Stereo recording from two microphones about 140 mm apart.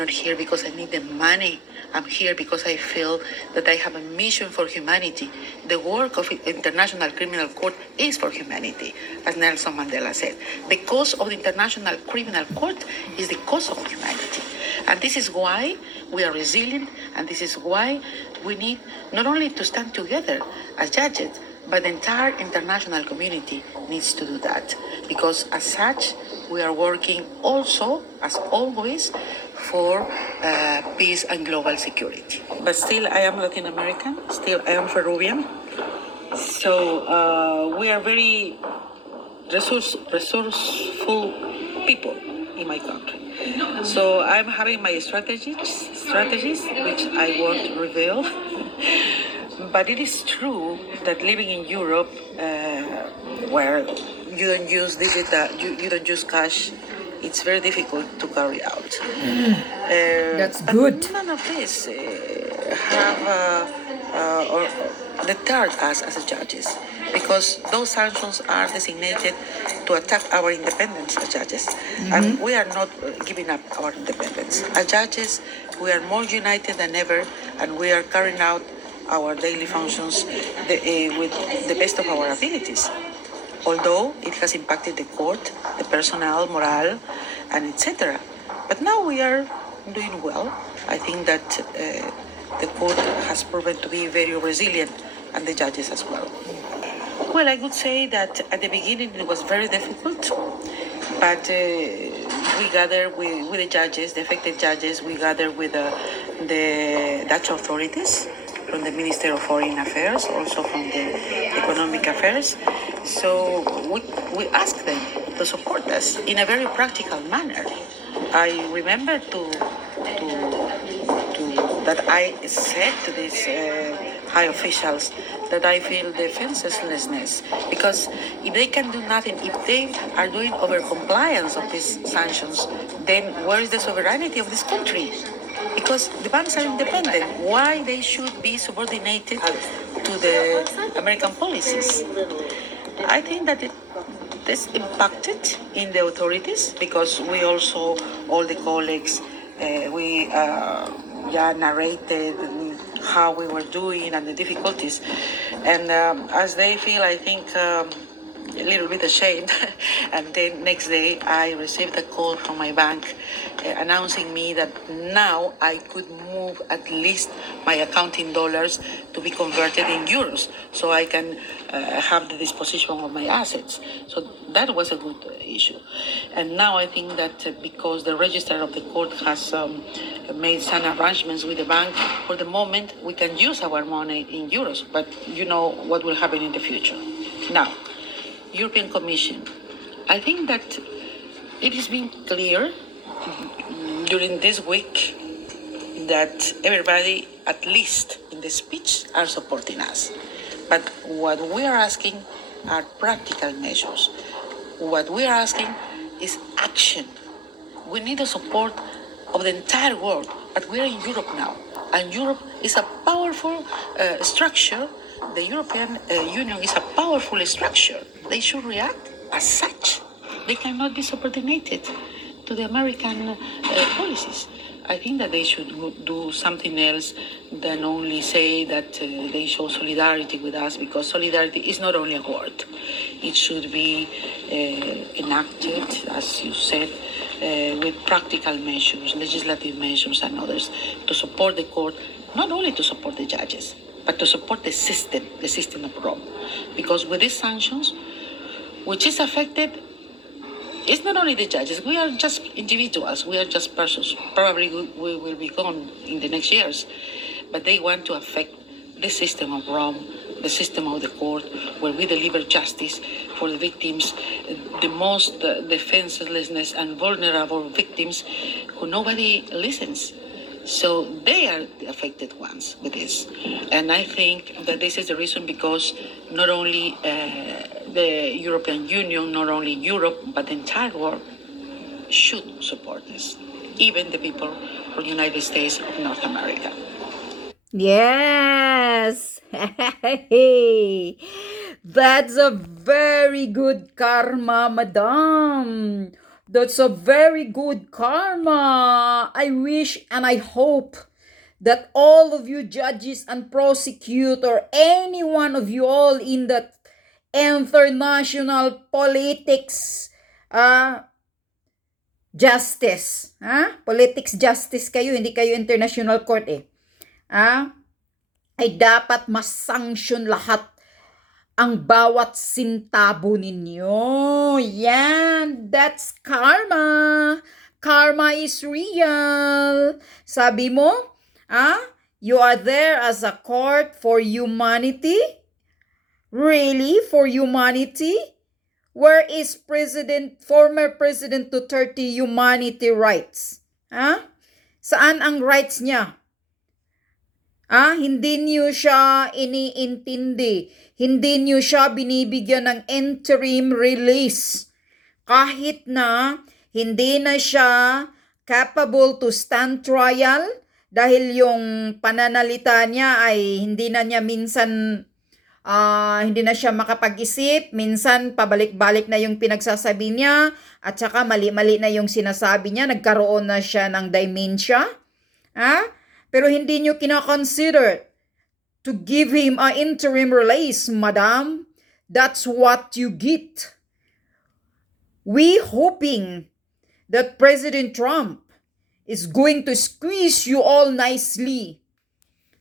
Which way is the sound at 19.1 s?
25° right (ahead or behind).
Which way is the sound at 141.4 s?
30° right (ahead or behind).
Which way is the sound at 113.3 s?
30° right (ahead or behind).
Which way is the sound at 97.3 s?
20° right (ahead or behind).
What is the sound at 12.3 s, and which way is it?
Speech, 30° right (ahead or behind).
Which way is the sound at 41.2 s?
45° right (ahead or behind).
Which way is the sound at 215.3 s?
25° right (ahead or behind).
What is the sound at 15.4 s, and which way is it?
Speech, 50° right (ahead or behind).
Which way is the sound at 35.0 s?
20° right (ahead or behind).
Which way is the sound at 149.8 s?
10° right (ahead or behind).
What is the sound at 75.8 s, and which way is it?
Speech, 30° right (ahead or behind).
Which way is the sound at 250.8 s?
45° right (ahead or behind).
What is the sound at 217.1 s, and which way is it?
Speech, centre (ahead or behind).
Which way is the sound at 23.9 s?
30° right (ahead or behind).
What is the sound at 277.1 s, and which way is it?
Speech, 50° right (ahead or behind).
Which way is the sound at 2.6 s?
25° right (ahead or behind).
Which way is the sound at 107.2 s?
35° right (ahead or behind).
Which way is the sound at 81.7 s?
25° right (ahead or behind).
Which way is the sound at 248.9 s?
45° right (ahead or behind).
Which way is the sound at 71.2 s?
30° right (ahead or behind).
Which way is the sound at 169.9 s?
20° right (ahead or behind).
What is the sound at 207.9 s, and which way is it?
A woman's voice, 30° right (ahead or behind).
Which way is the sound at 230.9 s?
45° right (ahead or behind).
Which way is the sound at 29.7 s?
20° right (ahead or behind).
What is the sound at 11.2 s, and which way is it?
Speech, 45° right (ahead or behind).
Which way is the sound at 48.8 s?
40° right (ahead or behind).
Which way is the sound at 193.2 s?
85° right.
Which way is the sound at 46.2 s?
45° right (ahead or behind).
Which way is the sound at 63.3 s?
15° right (ahead or behind).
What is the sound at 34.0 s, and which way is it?
Speech, 50° right (ahead or behind).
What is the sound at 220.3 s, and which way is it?
Speech, 40° right (ahead or behind).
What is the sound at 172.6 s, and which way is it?
Speech, 40° right (ahead or behind).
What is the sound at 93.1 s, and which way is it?
Speech, 35° right (ahead or behind).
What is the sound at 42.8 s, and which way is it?
Speech, 40° right (ahead or behind).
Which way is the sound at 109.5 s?
25° right (ahead or behind).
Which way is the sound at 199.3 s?
35° right (ahead or behind).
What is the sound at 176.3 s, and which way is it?
Speech, 35° right (ahead or behind).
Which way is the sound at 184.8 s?
35° right (ahead or behind).